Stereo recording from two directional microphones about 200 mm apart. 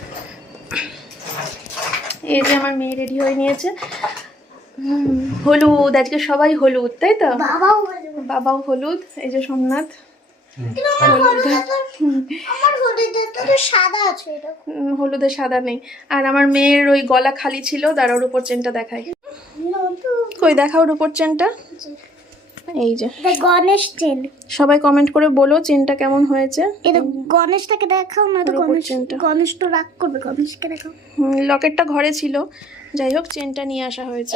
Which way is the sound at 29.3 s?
20° right (ahead or behind).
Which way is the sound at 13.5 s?
25° left (ahead or behind).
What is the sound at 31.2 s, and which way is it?
Speech, 5° right (ahead or behind).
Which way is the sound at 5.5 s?
Centre (ahead or behind).